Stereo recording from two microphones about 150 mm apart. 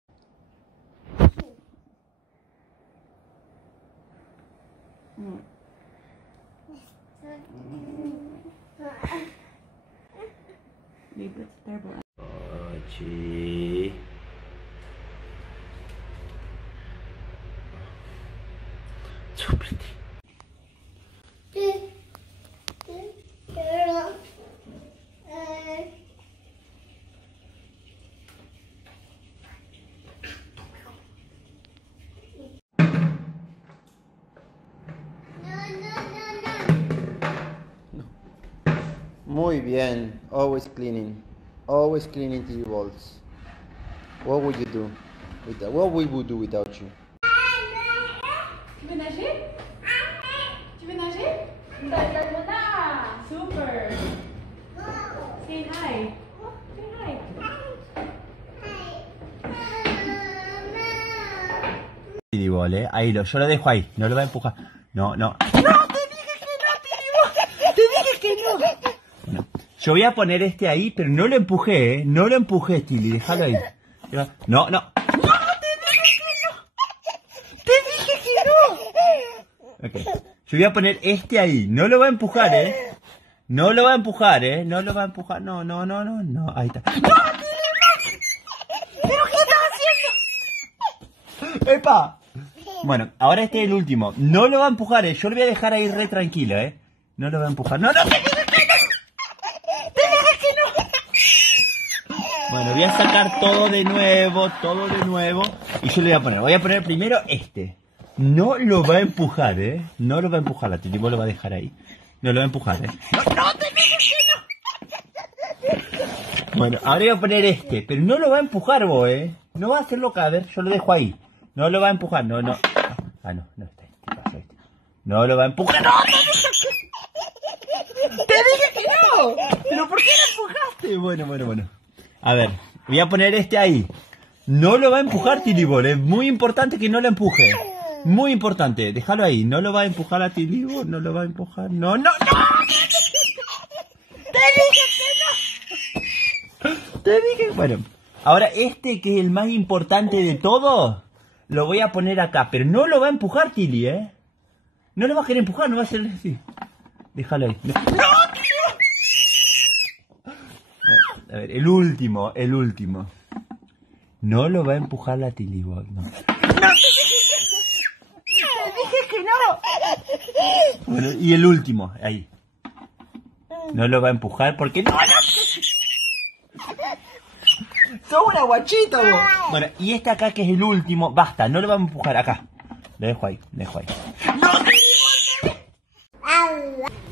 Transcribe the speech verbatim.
Babe, it's terrible. Oh, gee. So pretty. Muy bien. Always cleaning. Always cleaning T V walls. What would you do? With that? What we would do without you? Tu veux nager? Tu veux nager? Super. Say hi. Say hi. T V wall, eh. Ahí lo, yo lo dejo ahí. No lo va a empujar. No, no. No, te dije que no, T V wall. Te dije que no. Bueno, yo voy a poner este ahí, pero no lo empujé, ¿eh? No lo empujé, Tilly, déjalo ahí. No, no. No, te dije que no. Te dije que no. Ok. Yo voy a poner este ahí. No lo va a empujar, ¿eh? No lo va a empujar, ¿eh? No lo va a empujar. No, no, no, no, no. Ahí está. ¡No, Tilly, no! ¿Pero qué estás haciendo? ¡Epa! Bueno, ahora este es el último. No lo va a empujar, ¿eh? Yo lo voy a dejar ahí re tranquilo, ¿eh? No lo va a empujar. ¡No, no, te dije que no! Bueno, voy a sacar todo de nuevo, todo de nuevo. Y yo le voy a poner, voy a poner primero este. No lo va a empujar, ¿eh? No lo va a empujar, la Titi, vos lo va a dejar ahí. No lo va a empujar, ¿eh? ¡No, no, te dije que no! Bueno, ahora voy a poner este, pero no lo va a empujar vos, ¿eh? No va a hacerlo caer, yo lo dejo ahí. No lo va a empujar, no, no. Ah, no, no está. ¿Qué pasa este? No lo va a empujar. ¡No, te dije que... ¡Te dije que no! ¿Pero por qué lo empujaste? Bueno, bueno, bueno. A ver, voy a poner este ahí. No lo va a empujar, Tilibol. Es muy importante que no lo empuje. Muy importante. Déjalo ahí. No lo va a empujar a Tilibol. No lo va a empujar. No, no, no. Te dije que no. Te dije. Bueno, ahora este que es el más importante de todo, lo voy a poner acá. Pero no lo va a empujar, Tili, ¿eh? No lo va a querer empujar. No va a ser así. Déjalo ahí. No, no. A ver, el último, el último. No lo va a empujar la Tilibol, no. ¡No! ¡Te dije que no! Bueno, y el último, ahí. No lo va a empujar porque... ¡No, no! ¡Sos una guachita, vos! Bueno, y este acá que es el último, basta, no lo va a empujar acá. Lo dejo ahí, lo dejo ahí. ¡No!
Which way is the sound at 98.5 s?
15° left (ahead or behind).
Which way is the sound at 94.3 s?
15° left (ahead or behind).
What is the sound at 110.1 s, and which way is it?
Speech, 25° left (ahead or behind).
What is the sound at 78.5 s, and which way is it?
Laughter, 15° left (ahead or behind).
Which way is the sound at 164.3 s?
10° left (ahead or behind).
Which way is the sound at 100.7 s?
15° left (ahead or behind).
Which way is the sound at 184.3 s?
40° left (ahead or behind).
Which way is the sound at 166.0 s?
20° right (ahead or behind).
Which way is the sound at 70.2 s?
15° left (ahead or behind).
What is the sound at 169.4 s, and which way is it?
Speech, 15° left (ahead or behind).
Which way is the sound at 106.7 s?
20° left (ahead or behind).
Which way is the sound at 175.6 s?
15° left (ahead or behind).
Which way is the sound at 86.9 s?
Centre (ahead or behind).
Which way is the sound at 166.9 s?
15° left (ahead or behind).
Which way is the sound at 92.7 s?
20° left (ahead or behind).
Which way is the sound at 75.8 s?
15° left (ahead or behind).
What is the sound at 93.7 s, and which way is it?
Speech, centre (ahead or behind).